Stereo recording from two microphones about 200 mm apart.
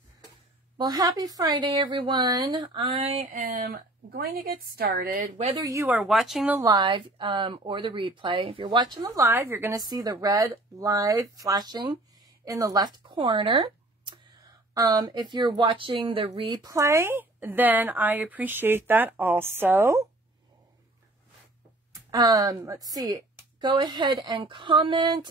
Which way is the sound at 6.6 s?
20° right (ahead or behind).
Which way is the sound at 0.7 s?
20° right (ahead or behind).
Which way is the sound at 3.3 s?
45° right (ahead or behind).